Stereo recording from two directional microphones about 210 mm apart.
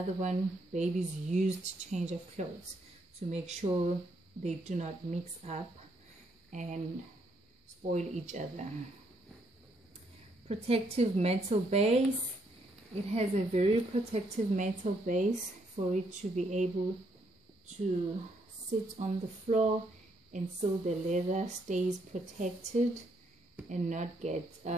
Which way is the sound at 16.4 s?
35° right (ahead or behind).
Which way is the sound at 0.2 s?
35° right (ahead or behind).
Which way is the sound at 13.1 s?
30° right (ahead or behind).